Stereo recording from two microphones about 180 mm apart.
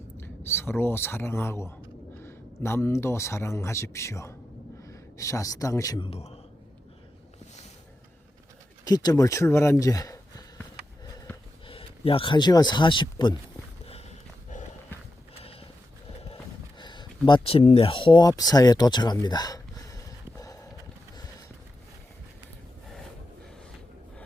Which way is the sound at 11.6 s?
30° left (ahead or behind).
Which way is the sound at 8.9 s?
20° left (ahead or behind).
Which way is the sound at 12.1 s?
25° left (ahead or behind).